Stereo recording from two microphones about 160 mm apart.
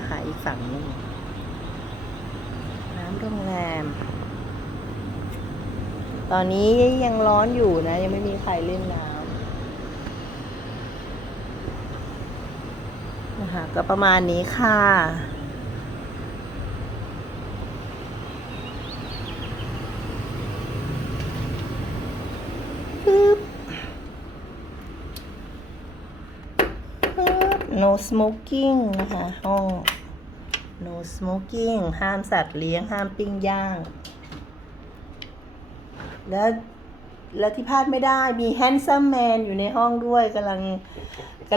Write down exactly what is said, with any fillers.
หาอีกฝั่งนึงน้ำโรงแรมตอนนี้ยังร้อนอยู่นะยังไม่มีใครเล่นน้ำนะคะก็ประมาณนี้ค่ะno smoking นะคะห้อง no smoking ห้ามสัตว์เลี้ยงห้ามปิ้งย่างแล้วแล้วที่พลาดไม่ได้มี handsome man อยู่ในห้องด้วยกำลัง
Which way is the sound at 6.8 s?
50° left (ahead or behind).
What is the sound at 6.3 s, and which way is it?
Speech, 30° left (ahead or behind).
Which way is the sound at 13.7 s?
15° left (ahead or behind).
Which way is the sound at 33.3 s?
35° left (ahead or behind).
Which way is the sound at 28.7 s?
40° left (ahead or behind).